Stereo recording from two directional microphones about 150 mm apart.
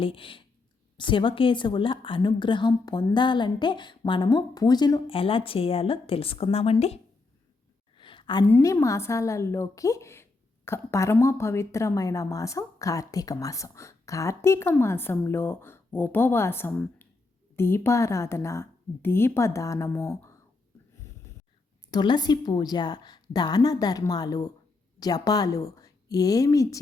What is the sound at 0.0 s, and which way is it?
A woman's voice, 35° left (ahead or behind).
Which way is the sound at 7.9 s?
35° left (ahead or behind).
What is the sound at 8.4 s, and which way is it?
A woman's voice, 15° left (ahead or behind).